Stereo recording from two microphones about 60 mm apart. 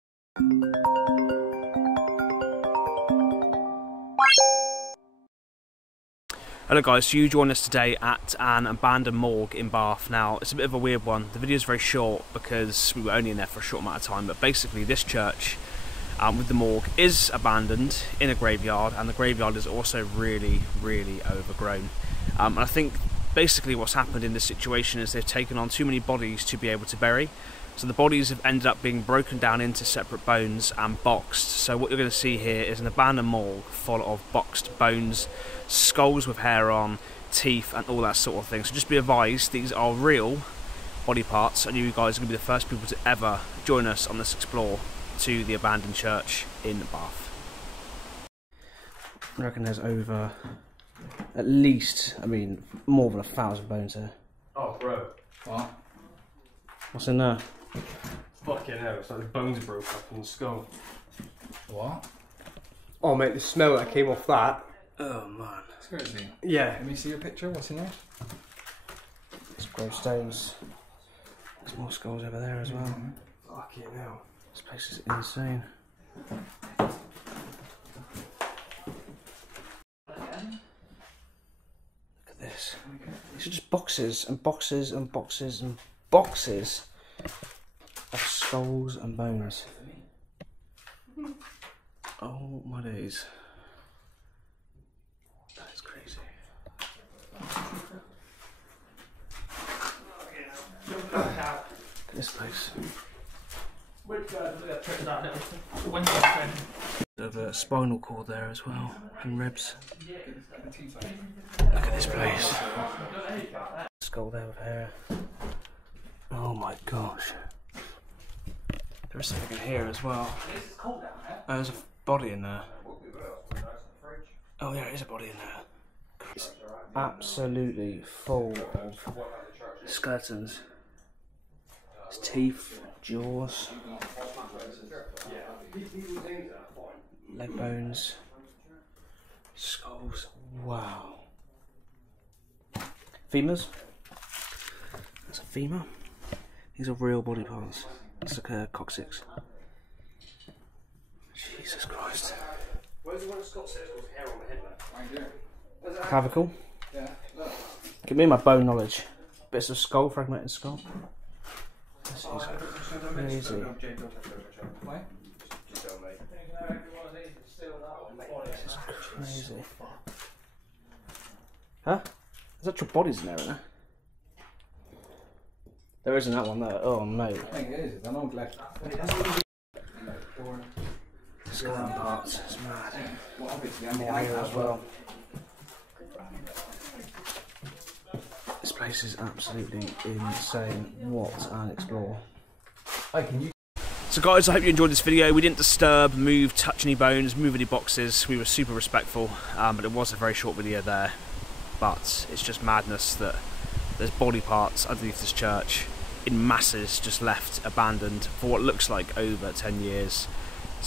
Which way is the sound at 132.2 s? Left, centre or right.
Right.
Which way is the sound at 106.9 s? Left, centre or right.
Centre.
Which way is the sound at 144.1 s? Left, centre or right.
Left.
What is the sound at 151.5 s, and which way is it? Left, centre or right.
Speech, right.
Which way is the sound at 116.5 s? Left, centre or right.
Right.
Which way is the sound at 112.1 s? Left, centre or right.
Right.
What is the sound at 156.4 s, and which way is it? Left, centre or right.
Speech, right.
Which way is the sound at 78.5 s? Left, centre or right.
Centre.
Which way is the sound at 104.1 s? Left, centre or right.
Right.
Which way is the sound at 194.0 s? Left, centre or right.
Centre.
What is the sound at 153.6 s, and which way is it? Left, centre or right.
Speech, centre.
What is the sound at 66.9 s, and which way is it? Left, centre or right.
Speech, right.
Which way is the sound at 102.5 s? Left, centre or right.
Right.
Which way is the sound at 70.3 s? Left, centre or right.
Right.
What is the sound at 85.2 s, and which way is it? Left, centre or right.
Speech, centre.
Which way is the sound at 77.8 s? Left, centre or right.
Centre.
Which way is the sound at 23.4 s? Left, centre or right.
Centre.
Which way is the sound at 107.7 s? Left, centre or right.
Centre.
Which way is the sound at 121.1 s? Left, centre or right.
Centre.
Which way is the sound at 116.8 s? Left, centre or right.
Right.